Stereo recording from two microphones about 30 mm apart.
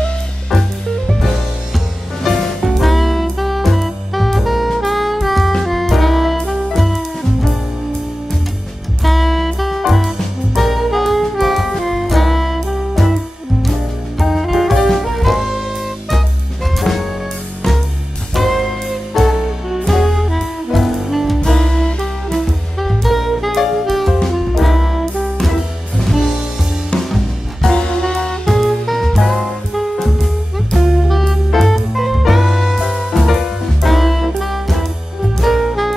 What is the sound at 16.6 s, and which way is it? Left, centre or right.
Music, centre.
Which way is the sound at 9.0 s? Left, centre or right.
Centre.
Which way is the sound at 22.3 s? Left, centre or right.
Centre.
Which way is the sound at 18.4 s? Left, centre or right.
Centre.